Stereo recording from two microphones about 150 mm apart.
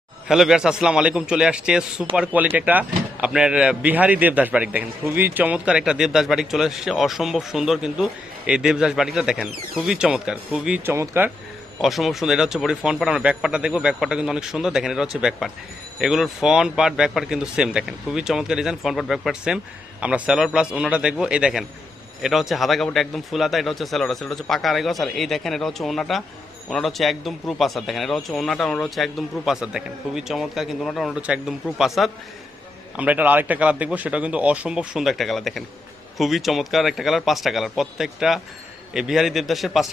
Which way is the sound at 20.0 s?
10° right (ahead or behind).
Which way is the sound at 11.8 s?
Centre (ahead or behind).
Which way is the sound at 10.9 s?
20° right (ahead or behind).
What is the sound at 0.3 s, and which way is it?
Speech, 5° right (ahead or behind).